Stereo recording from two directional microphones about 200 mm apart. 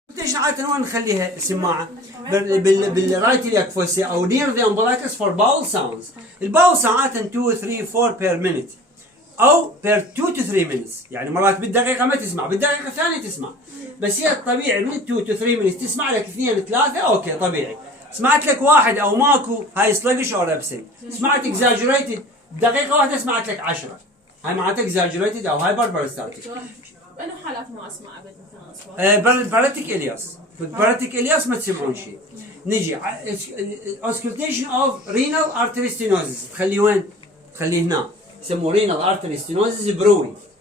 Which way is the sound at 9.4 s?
10° right (ahead or behind).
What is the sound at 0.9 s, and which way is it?
A man's voice, 15° right (ahead or behind).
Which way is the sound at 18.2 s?
10° right (ahead or behind).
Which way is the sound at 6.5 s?
10° right (ahead or behind).